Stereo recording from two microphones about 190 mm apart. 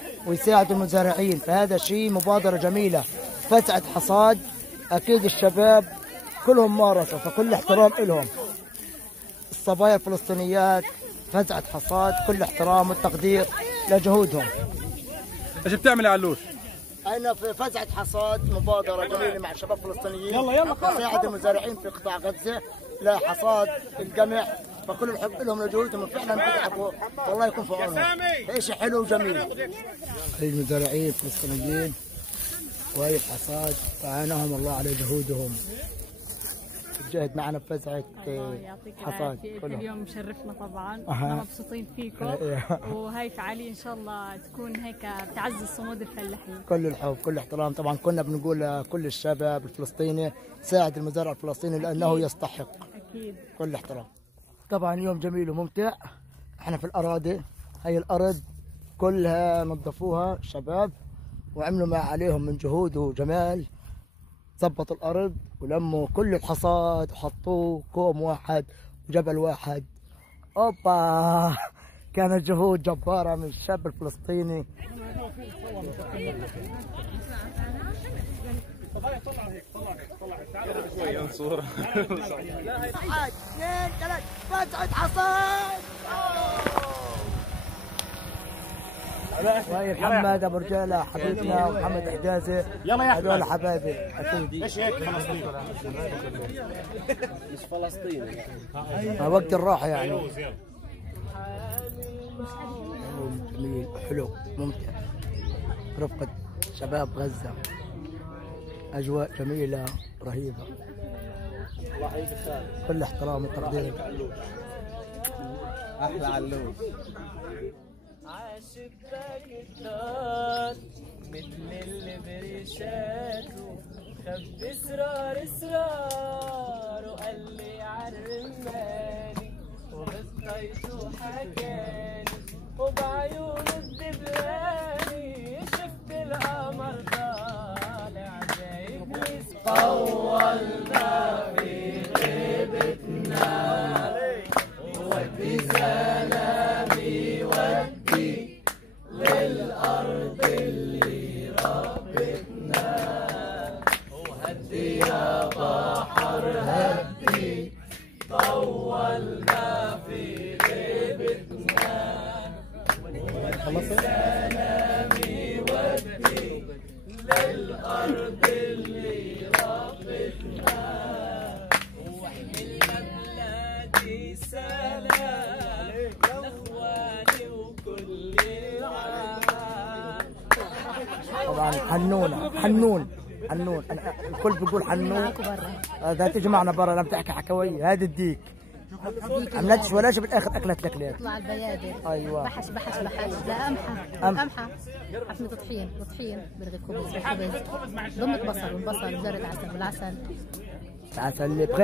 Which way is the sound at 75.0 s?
50° right (ahead or behind).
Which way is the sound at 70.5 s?
10° right (ahead or behind).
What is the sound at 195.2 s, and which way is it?
Speech, 15° left (ahead or behind).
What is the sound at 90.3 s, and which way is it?
A man's voice, 10° right (ahead or behind).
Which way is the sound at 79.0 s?
60° right (ahead or behind).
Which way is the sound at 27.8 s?
65° right (ahead or behind).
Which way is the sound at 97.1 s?
30° right (ahead or behind).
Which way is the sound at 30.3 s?
Centre (ahead or behind).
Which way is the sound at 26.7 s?
35° left (ahead or behind).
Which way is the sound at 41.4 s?
5° right (ahead or behind).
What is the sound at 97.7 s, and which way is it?
Speech, 50° right (ahead or behind).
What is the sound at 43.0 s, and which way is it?
Speech, 10° right (ahead or behind).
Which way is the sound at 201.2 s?
10° right (ahead or behind).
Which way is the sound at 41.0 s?
10° left (ahead or behind).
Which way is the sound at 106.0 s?
5° right (ahead or behind).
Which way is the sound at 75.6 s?
55° right (ahead or behind).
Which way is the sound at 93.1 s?
10° right (ahead or behind).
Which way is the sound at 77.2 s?
60° right (ahead or behind).